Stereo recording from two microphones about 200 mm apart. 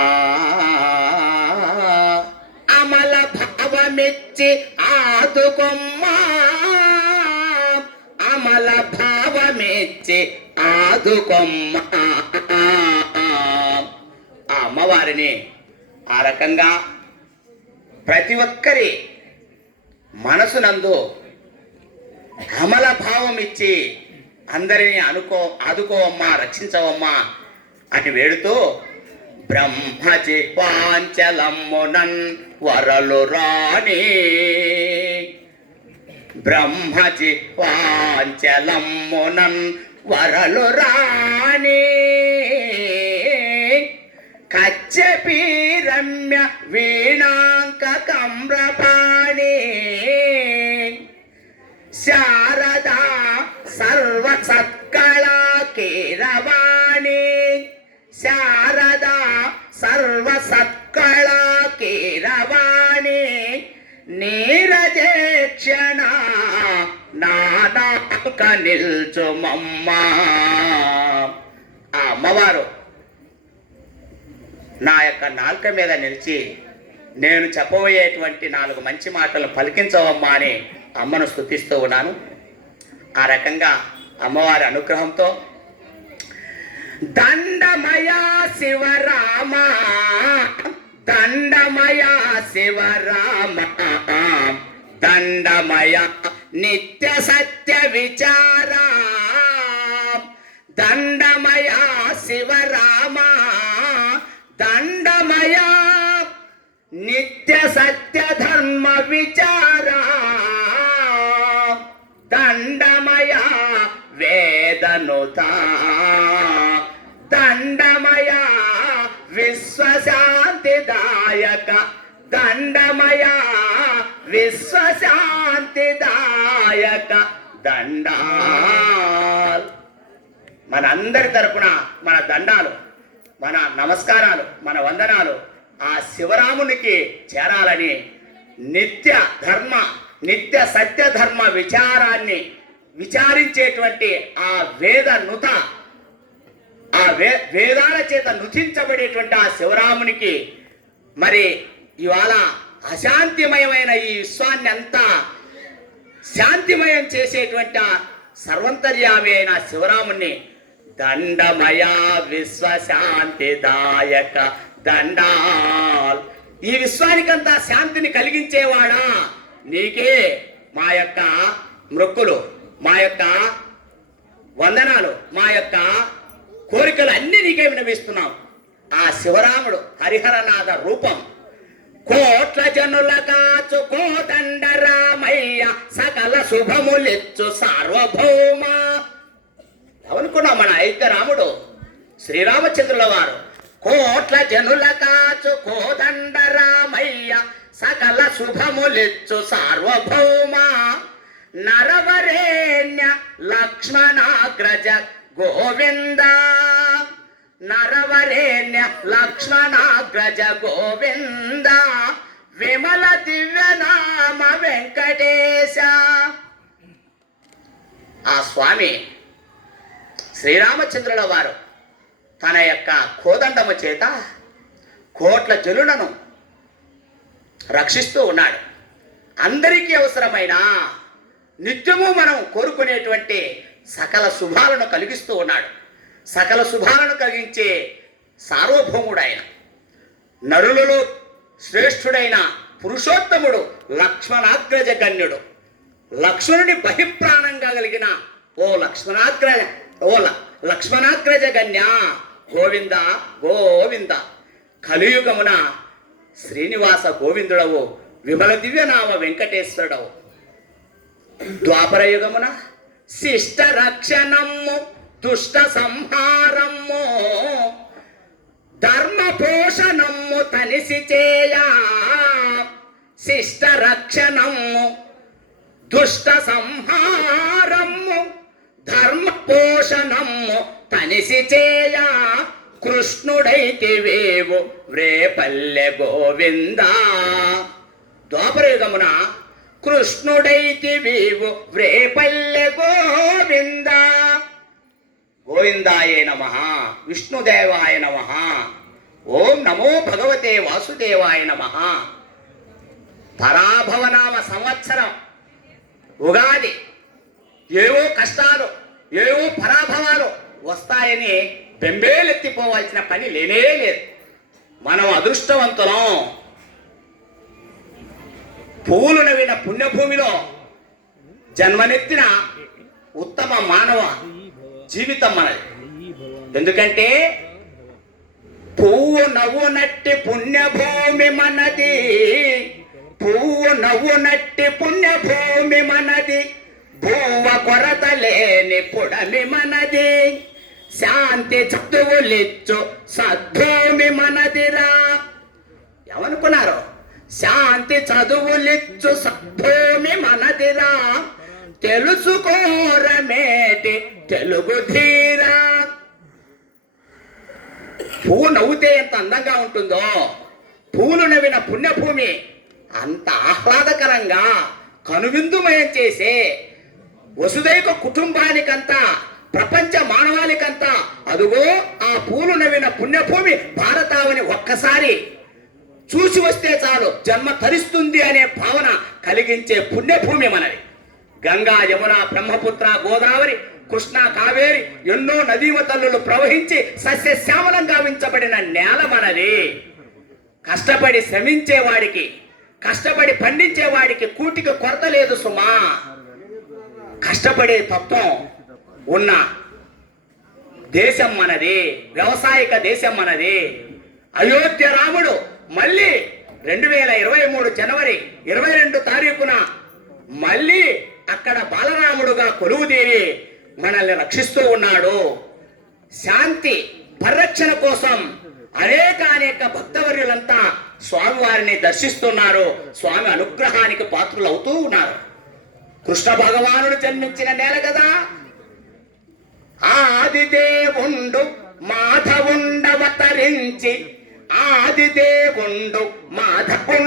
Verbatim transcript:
అమల భావమెచ్చి ఆదుకొమ్మా అమల భావమెచ్చి ఆదుకొమ్మా. ఆ అమ్మవారిని ఆ రకంగా ప్రతి ఒక్కరి మనసునందు అమల భావం ఇచ్చి అందరినీ అనుకో ఆదుకోవమ్మా రక్షించవమ్మా అని వేడుతూ బ్రహ్మచి పాంచలమ్మునన్ వరలు రాణి బ్రహ్మచి పాంచలమ్మునన్ వరలు రాణి కచ్చపి రమ్య వీణాంక కమ్రపాణి శారదా సర్వ సత్కళా కీరవాణి శారదా సర్వ సత్కళా కీరవాణి నీరజేక్షణ నానాక నిల్చుమమ్మ. ఆ అమ్మవారు నా యొక్క నాలుక మీద నిలిచి నేను చెప్పబోయేటువంటి నాలుగు మంచి మాటలు పలికించవమ్మా అని అమ్మను స్తుతిస్తూ ఉన్నాను. ఆ రకంగా అమ్మవారి అనుగ్రహంతో దండమయా శివరామ దండమయా శివరామ దండమయ నిత్య సత్య విచార దండమయా శివరామ దండమయా నిత్య సత్య ధర్మ విచార దండమయా వేదనుతా దండమయా విశ్వశాంతిదాయక దండమయా విశ్వశాంతిదాయక దండాల్. మనందరి తరపున మన దండాలు మన నమస్కారాలు మన వందనాలు ఆ శివరామునికి చేరాలని నిత్య ధర్మ నిత్య సత్య ధర్మ విచారాన్ని విచారించేటువంటి ఆ వేద నుత ఆ వే వేదాల చేత నుతించబడేటువంటి ఆ శివరామునికి మరి ఇవాళ అశాంతిమయమైన ఈ విశ్వాన్ని అంతా శాంతిమయం చేసేటువంటి ఆ సర్వంతర్యామి అయిన శివరాముని దండమయా విశ్వశాంతిదాయక దండాల్. ఈ విశ్వానికంతా శాంతిని కలిగించేవాడా నీకే మా యొక్క మృక్కులు మా యొక్క వందనాలు మా యొక్క కోరికలు అన్నీ నీకే వినవిస్తున్నాం. ఆ శివరాముడు హరిహరనాథ రూపం కోట్ల జనుల కాచు కోదండ రామయ్య సకల శుభములిచ్చు సార్వభౌమ. ఎవనుకున్నా మన ఐక్య రాముడు శ్రీరామచంద్రుల వారు కోట్ల జనుల కాచు కోదండ రామయ్య సకల శుభములిచ్చు సార్వభౌమ నరవరేణ్య లక్ష్మణాగ్రజ గోవింద నరవరేణ్య లక్ష్మణాగ్రజ గోవింద విమల దివ్యనామ వెంకటేశ. ఆ స్వామి శ్రీరామచంద్రుల వారు తన యొక్క కోదండము చేత కోట్ల జనులను రక్షిస్తూ ఉన్నాడు. అందరికీ అవసరమైన నిత్యము మనం కోరుకునేటువంటి సకల శుభాలను కలిగిస్తూ ఉన్నాడు. సకల శుభాలను కలిగించే సార్వభౌముడు ఆయన. నరులలో శ్రేష్ఠుడైన పురుషోత్తముడు, లక్ష్మణాగ్రజ గణ్యుడు. లక్ష్మణుని బహిప్రాణంగా కలిగిన ఓ లక్ష్మణాగ్రజ ఓ లక్ష్మణాగ్రజ గణ్య గోవింద గోవింద. కలియుగమున శ్రీనివాస గోవిందుడవు, విమల దివ్యనామ వెంకటేశ్వరుడవు. ద్వాపర యుగమున శిష్ట రక్షణము, దుష్ట సంహారము, ధర్మ పోషణము తనిసి చేయ. శిష్ట రక్షణము, దుష్ట సంహారము, ధర్మ పోషణము తనిసి చేయ. కృష్ణుడైతివేవు వ్రేపల్లె గోవింద. ద్వాపరయుగమున కృష్ణుడైతివేవు వ్రేపల్లె గోవింద. గోవిందాయ నమః, విష్ణుదేవాయ నమః, ఓం నమో భగవతే వాసుదేవాయ నమః. పరాభవనామ సంవత్సరం ఉగాది. ఏవో కష్టాలు, ఏవో పరాభవాలు వస్తాయని బెంబేలెత్తిపోవాల్సిన పని లేనే లేదు. మనం అదృష్టవంతులం. పువ్వులు నవ్విన పుణ్యభూమిలో జన్మనెత్తిన ఉత్తమ మానవ జీవితం మనది. ఎందుకంటే పువ్వు నవ్వునట్టి పుణ్యభూమి మనది. పువ్వు నవ్వునట్టి పుణ్యభూమి మనది. భూవ కొరత లేని పుడమి మనది. శాంతి చదువులిచ్చు సద్భూమి మనదిరా. ఏమనుకున్నారు? శాంతి చదువులిచ్చు సద్భూమి మనదిరా. తెలుసుకోరమేటి తెలుగు ధీరా. పువ్వు నవ్వుతే ఎంత అందంగా ఉంటుందో, పువ్వులు నవ్విన పుణ్యభూమి అంత ఆహ్లాదకరంగా కనువిందుమయం చేసే వసుదైక కుటుంబానికంతా, ప్రపంచ మానవాళికంతా అదుగో ఆ పూలు నవ్విన పుణ్యభూమి భారతావని ఒక్కసారి చూసి వస్తే చాలు జన్మ తరిస్తుంది అనే భావన కలిగించే పుణ్యభూమి మనది. గంగా, యమున, బ్రహ్మపుత్ర, గోదావరి, కృష్ణ, కావేరి ఎన్నో నదీమ తల్లులు ప్రవహించి సస్యశ్యామలంగా గావించబడిన నేల మనది. కష్టపడి శ్రమించే వాడికి, కష్టపడి పండించే వాడికి కూటికి కొరత లేదు సుమా. కష్టపడే తత్వం ఉన్న దేశం మనది, వ్యవసాయక దేశం మనది. అయోధ్య రాముడు మళ్ళీ రెండు వేల ఇరవై మూడు జనవరి ఇరవై రెండు తారీఖున మళ్ళీ అక్కడ బాలరాముడుగా కొలువుదీరి మనల్ని రక్షిస్తూ ఉన్నాడు. శాంతి పరిరక్షణ కోసం అనేక అనేక భక్తవర్యులంతా స్వామివారిని దర్శిస్తున్నారు. స్వామి అనుగ్రహానికి పాత్రులు అవుతూ ఉన్నారు. కృష్ణ భగవానుడు జన్మించిన నేల కదా. ఆదిదేవుండు మాధవుండవతరించి, ఆదిదేవుండు మాధవుండు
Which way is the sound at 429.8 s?
45° right (ahead or behind).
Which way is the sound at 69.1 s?
45° right (ahead or behind).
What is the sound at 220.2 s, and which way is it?
A man's voice, 50° right (ahead or behind).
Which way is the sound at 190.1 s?
45° right (ahead or behind).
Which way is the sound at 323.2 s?
45° right (ahead or behind).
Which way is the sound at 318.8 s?
45° right (ahead or behind).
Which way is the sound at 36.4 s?
45° right (ahead or behind).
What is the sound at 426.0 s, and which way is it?
A man's voice, 45° right (ahead or behind).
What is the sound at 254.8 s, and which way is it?
Speech, 50° right (ahead or behind).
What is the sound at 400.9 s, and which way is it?
Speech, 45° right (ahead or behind).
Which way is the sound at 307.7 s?
45° right (ahead or behind).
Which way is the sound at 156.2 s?
50° right (ahead or behind).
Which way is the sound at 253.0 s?
50° right (ahead or behind).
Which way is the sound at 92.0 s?
45° right (ahead or behind).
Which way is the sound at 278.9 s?
50° right (ahead or behind).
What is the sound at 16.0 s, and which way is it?
A man's voice, 45° right (ahead or behind).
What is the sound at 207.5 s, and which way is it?
A man's voice, 50° right (ahead or behind).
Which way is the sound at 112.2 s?
45° right (ahead or behind).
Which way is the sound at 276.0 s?
50° right (ahead or behind).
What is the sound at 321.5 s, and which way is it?
A man's voice, 45° right (ahead or behind).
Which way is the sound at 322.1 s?
45° right (ahead or behind).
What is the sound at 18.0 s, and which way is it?
A man's voice, 45° right (ahead or behind).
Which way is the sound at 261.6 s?
45° right (ahead or behind).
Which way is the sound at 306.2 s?
45° right (ahead or behind).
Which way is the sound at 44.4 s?
45° right (ahead or behind).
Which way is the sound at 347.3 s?
50° right (ahead or behind).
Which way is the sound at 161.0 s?
50° right (ahead or behind).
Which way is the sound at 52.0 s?
45° right (ahead or behind).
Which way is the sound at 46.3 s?
45° right (ahead or behind).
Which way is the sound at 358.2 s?
50° right (ahead or behind).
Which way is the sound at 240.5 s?
50° right (ahead or behind).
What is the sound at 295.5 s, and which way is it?
Speech, 45° right (ahead or behind).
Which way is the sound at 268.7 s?
45° right (ahead or behind).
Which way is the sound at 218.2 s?
50° right (ahead or behind).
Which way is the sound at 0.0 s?
50° right (ahead or behind).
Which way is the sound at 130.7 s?
45° right (ahead or behind).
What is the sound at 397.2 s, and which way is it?
Speech, 45° right (ahead or behind).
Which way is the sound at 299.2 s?
45° right (ahead or behind).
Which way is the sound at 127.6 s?
45° right (ahead or behind).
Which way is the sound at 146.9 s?
45° right (ahead or behind).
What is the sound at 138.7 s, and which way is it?
A man's voice, 45° right (ahead or behind).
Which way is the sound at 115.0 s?
45° right (ahead or behind).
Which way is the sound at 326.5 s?
45° right (ahead or behind).